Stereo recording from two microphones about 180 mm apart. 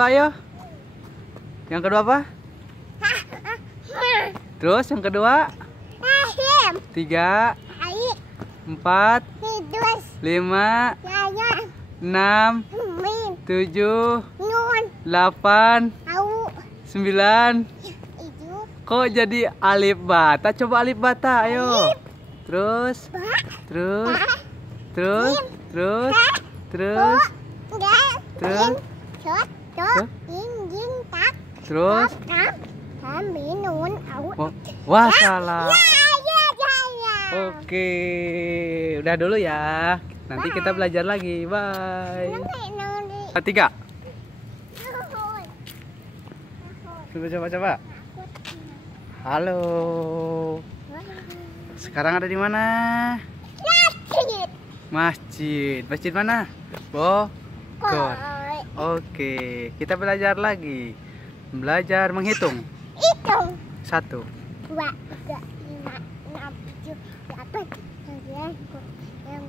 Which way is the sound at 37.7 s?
Centre (ahead or behind).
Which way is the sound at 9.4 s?
15° right (ahead or behind).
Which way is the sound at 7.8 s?
10° right (ahead or behind).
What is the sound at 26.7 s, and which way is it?
Speech, centre (ahead or behind).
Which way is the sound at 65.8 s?
10° left (ahead or behind).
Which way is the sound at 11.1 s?
10° right (ahead or behind).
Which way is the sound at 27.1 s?
15° right (ahead or behind).